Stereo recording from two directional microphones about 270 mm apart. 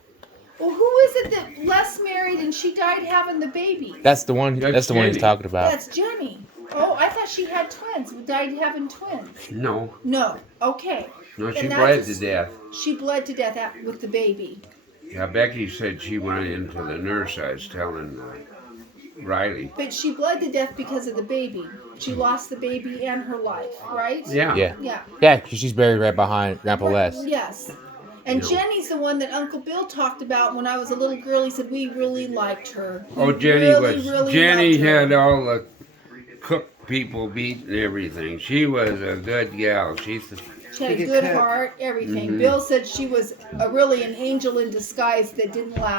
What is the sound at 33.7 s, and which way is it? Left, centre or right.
A woman's voice, right.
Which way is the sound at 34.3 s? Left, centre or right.
Centre.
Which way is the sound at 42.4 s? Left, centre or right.
Right.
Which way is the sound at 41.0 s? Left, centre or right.
Left.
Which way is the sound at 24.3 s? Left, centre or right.
Centre.